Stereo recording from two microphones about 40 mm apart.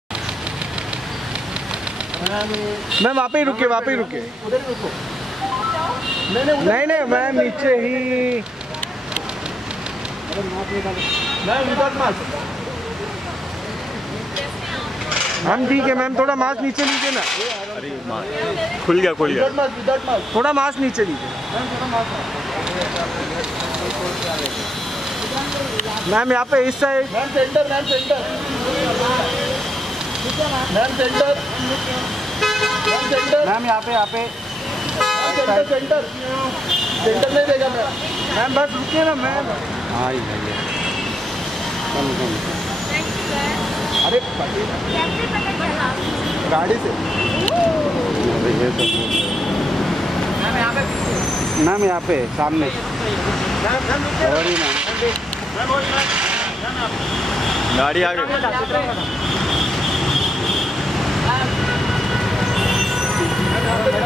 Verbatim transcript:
Ma'am वहाँ पे ही रुके, वहाँ पे ही रुके। उधर ही रुको। नहीं नहीं मैं नीचे ही। मैम ठीक है मैम, थोड़ा मास्क नीचे लीजिए ना। अरे खुल गया खुल गया। थोड़ा मास्क नीचे लीजिए मैम। यहाँ पे इस side ma'am centre, ma'am centre, ma'am centre, ma'am centre, ma'am यहाँ पे यहाँ पे सेंटर सेंटर सेंटर नहीं देगा मैम। मैम बस रुकिए ना मैम। हाँ भैया अरे गाड़ी से मैम यहाँ पे, मैम यहाँ पे सामने। गाड़ी आ गई।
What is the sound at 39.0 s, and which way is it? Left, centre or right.
Speech, right.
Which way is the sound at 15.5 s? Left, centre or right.
Right.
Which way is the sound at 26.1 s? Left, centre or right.
Right.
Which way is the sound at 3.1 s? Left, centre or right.
Right.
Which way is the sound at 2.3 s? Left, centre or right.
Right.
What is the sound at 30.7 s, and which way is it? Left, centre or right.
Speech, right.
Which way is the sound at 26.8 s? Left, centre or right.
Right.